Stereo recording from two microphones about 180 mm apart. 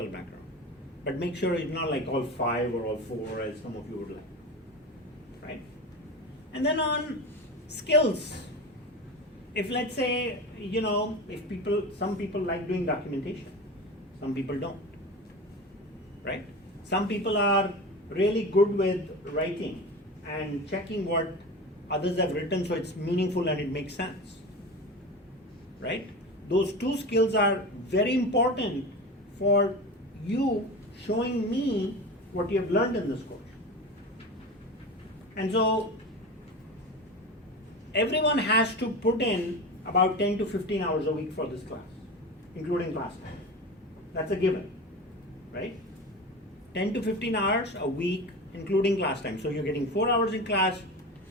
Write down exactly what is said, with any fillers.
background. But make sure it's not like all five or all four as some of you would like, right? And then on skills, if let's say, you know, if people, some people like doing documentation, some people don't, right? Some people are really good with writing and checking what others have written so it's meaningful and it makes sense, right? Those two skills are very important for you showing me what you have learned in this course. And so everyone has to put in about ten to fifteen hours a week for this class, including class time. That's a given, right? ten to fifteen hours a week, including class time. So you're getting four hours in class,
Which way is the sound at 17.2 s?
75° left (ahead or behind).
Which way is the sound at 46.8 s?
70° left (ahead or behind).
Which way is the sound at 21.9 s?
70° left (ahead or behind).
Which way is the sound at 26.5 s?
70° left (ahead or behind).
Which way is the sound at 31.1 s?
65° left (ahead or behind).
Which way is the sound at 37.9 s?
70° left (ahead or behind).